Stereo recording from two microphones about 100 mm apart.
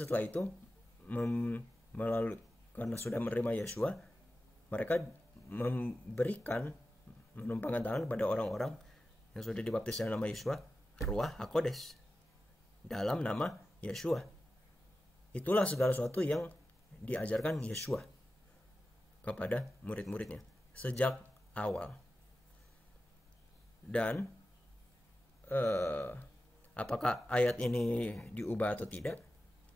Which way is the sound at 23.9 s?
10° left (ahead or behind).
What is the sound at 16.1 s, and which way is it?
Speech, 10° left (ahead or behind).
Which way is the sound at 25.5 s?
25° left (ahead or behind).